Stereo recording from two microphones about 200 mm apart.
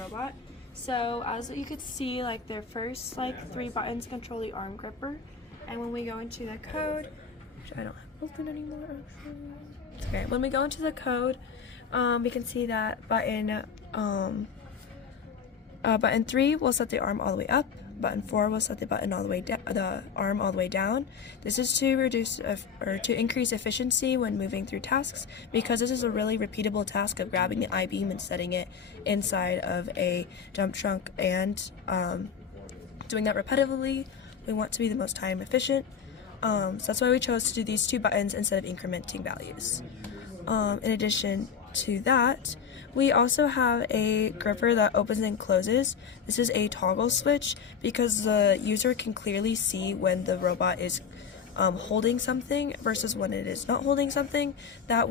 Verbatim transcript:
robot. So as you can see, like their first like three buttons control the arm gripper, and when we go into the code, which I don't have open anymore actually. Okay, when we go into the code, um, we can see that button um, uh, button three will set the arm all the way up. Button four will set the button all the way down, the arm all the way down. This is to reduce uh, or to increase efficiency when moving through tasks, because this is a really repeatable task of grabbing the I-beam and setting it inside of a dump trunk, and um, doing that repetitively. We want to be the most time efficient, um, so that's why we chose to do these two buttons instead of incrementing values. Um, in addition to that, we also have a gripper that opens and closes. This is a toggle switch because the user can clearly see when the robot is um, holding something versus when it is not holding something. That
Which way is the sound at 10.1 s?
65° left (ahead or behind).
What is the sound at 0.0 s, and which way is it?
A woman's voice, 15° left (ahead or behind).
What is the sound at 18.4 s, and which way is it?
Speech, 55° left (ahead or behind).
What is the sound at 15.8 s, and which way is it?
Speech, 65° left (ahead or behind).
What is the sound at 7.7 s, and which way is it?
Speech, 60° left (ahead or behind).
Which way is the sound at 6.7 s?
30° left (ahead or behind).